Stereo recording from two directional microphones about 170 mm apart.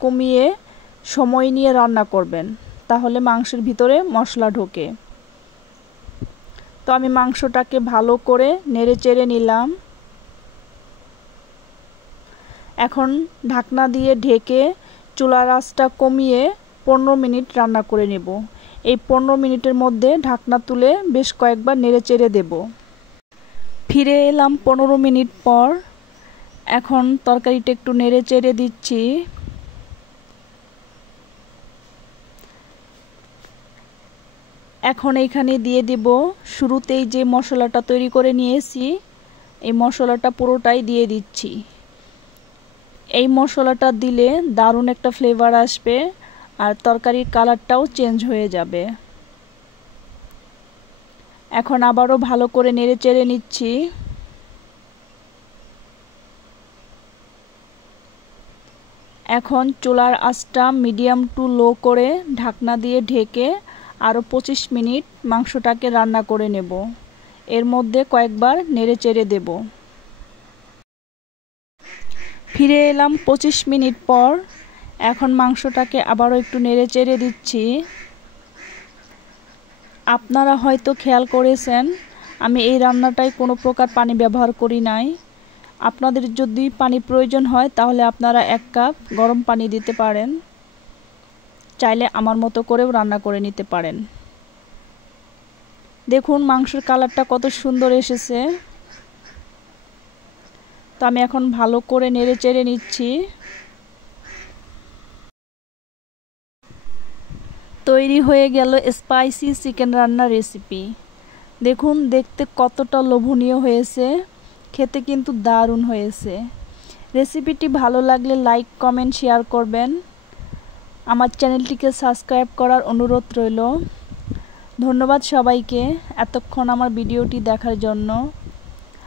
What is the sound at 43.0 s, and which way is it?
Speech, 40° left (ahead or behind).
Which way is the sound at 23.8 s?
55° left (ahead or behind).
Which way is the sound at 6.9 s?
35° left (ahead or behind).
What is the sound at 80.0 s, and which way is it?
Speech, 45° left (ahead or behind).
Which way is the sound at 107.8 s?
50° left (ahead or behind).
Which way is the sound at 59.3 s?
35° left (ahead or behind).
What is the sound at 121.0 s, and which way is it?
Speech, 40° left (ahead or behind).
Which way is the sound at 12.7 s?
35° left (ahead or behind).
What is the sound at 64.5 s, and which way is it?
Speech, 35° left (ahead or behind).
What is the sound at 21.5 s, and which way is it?
Speech, 40° left (ahead or behind).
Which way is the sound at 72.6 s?
55° left (ahead or behind).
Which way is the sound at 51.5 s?
40° left (ahead or behind).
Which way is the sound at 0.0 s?
40° left (ahead or behind).